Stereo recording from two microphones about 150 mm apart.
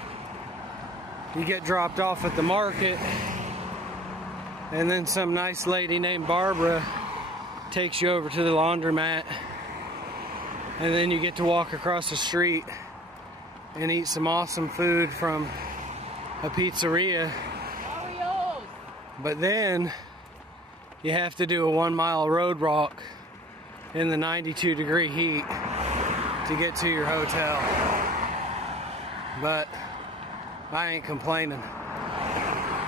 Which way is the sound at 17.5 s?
85° right.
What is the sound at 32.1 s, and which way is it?
Vehicle, 40° right (ahead or behind).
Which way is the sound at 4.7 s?
20° right (ahead or behind).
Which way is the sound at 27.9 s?
65° right (ahead or behind).